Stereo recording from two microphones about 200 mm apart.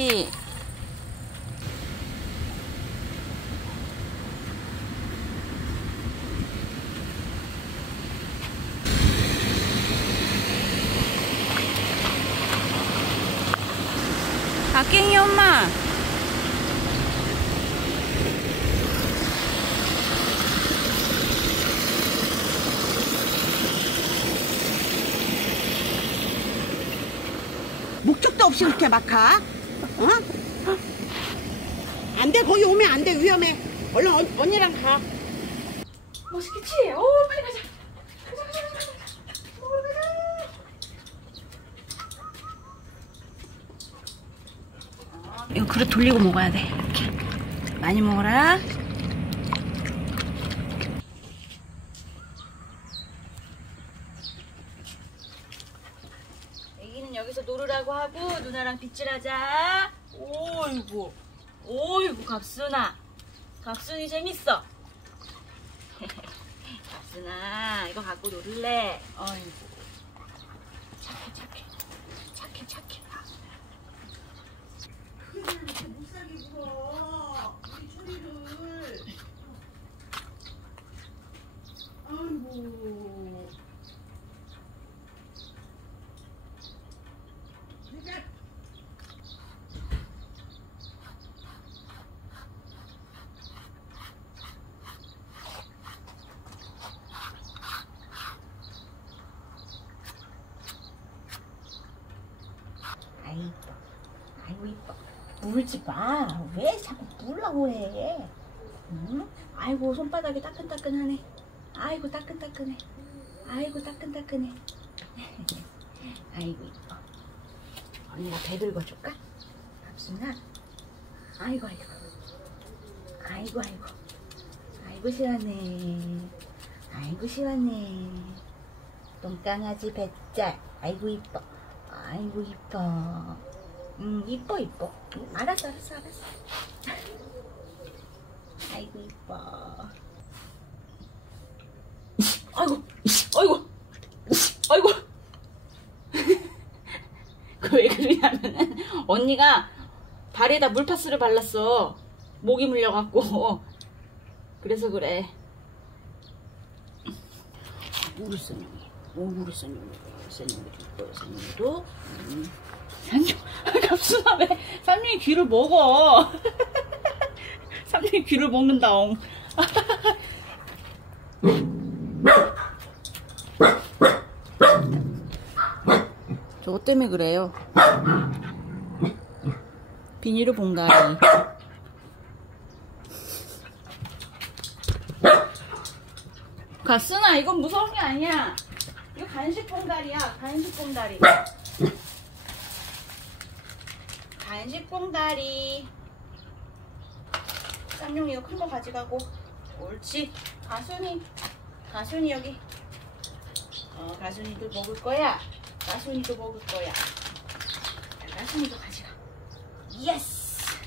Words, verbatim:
아깽이 엄마. 목적도 없이 그렇게 막 가? 어? 안 돼, 거기 오면 안 돼, 위험해. 얼른 언, 언니랑 가. 멋있겠지? 오, 빨리 가자. 가자, 가자, 가자, 가자. 먹으러 가자. 이거 그릇 돌리고 먹어야 돼. 이렇게 많이 먹어라. 애기는 여기서 놀으라고 하고 누나랑 빗질하자. 오이구, 오이구, 갑순아, 갑순이 재밌어. 갑순아, 이거 갖고 놀래. 어이구, 착해, 착해, 착해, 착해. 이렇게 못 살게 굴어, 우리 초리를. 아이고. 아이고, 아이고 이뻐. 물지 마. 왜 자꾸 물라고 해? 응? 아이고, 손바닥이 따끈따끈하네. 아이고, 따끈따끈해. 아이고, 따끈따끈해. 아이고 이뻐. 언니가 배 긁어줄까? 갑순아. 아이고 아이고. 아이고 아이고. 아이고 시원해. 아이고 시원해. 똥강아지 배짤. 아이고 이뻐. 아이고 이뻐. 음, 이뻐 이뻐. 응, 알았어 알았어 알았어. 아이고 이뻐. 아이고 아이고 아이고. 그 왜 그러냐면은 언니가 발에다 물파스를 발랐어. 목이 물려갖고. 그래서 그래. 우리 선영이, 우리 선영이, 선영이도 이뻐요. 선영이도. 음. 선영, 갑순아 왜 삼룡이 귀를 먹어? 삼룡이 귀를 먹는다. 옹. 저거 때문에 그래요. 비닐을 봉다리. 갑순아, 이건 무서운 게 아니야. 이거 간식 봉다리야. 간식 봉다리. 간식 봉다리. 쌈용이 이거 큰 거 가져가고. 옳지. 가순이. 가순이 여기. 어, 가순이도 먹을 거야. 가순이도 먹을 거야. 가순이도 가져가. 예스!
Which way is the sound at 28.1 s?
50° left (ahead or behind).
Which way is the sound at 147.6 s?
25° right (ahead or behind).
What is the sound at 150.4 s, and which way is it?
Speech, 25° right (ahead or behind).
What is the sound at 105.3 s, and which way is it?
Speech, 15° right (ahead or behind).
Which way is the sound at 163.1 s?
30° right (ahead or behind).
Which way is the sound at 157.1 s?
25° right (ahead or behind).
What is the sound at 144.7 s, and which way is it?
Speech, 20° right (ahead or behind).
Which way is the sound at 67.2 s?
5° left (ahead or behind).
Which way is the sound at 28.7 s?
55° left (ahead or behind).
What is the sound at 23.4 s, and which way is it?
Vehicle, 25° right (ahead or behind).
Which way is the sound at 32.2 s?
35° left (ahead or behind).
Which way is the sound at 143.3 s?
25° right (ahead or behind).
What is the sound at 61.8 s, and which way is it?
A woman's voice, centre (ahead or behind).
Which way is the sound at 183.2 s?
20° right (ahead or behind).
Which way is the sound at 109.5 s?
15° right (ahead or behind).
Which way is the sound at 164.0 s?
25° right (ahead or behind).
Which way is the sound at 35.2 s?
40° right (ahead or behind).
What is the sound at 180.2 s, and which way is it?
Speech, 20° right (ahead or behind).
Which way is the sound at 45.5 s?
5° right (ahead or behind).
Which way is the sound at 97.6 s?
5° left (ahead or behind).